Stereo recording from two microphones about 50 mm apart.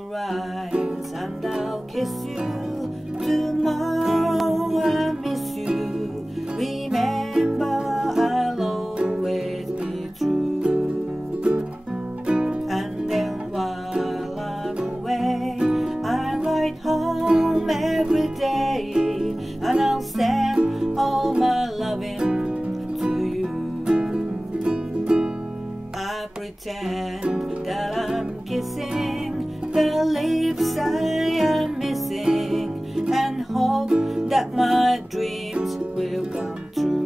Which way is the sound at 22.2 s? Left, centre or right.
Centre.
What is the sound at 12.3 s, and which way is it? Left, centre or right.
Music, centre.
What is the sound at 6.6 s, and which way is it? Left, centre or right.
Music, centre.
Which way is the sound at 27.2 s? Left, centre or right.
Centre.